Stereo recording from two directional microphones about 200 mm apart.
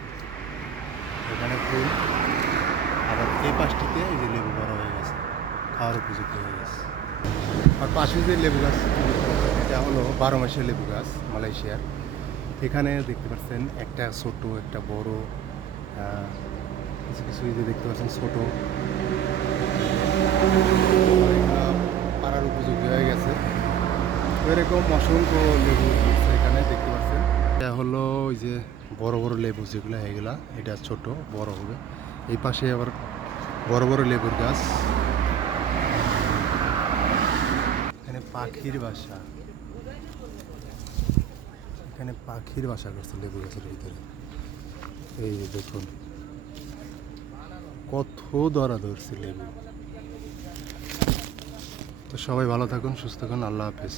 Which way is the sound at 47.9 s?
10° left (ahead or behind).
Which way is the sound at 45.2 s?
20° left (ahead or behind).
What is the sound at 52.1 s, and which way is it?
A man's voice, 5° right (ahead or behind).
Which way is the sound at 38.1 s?
Centre (ahead or behind).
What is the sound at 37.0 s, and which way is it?
Vehicle, 45° right (ahead or behind).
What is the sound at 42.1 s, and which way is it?
Speech, 15° left (ahead or behind).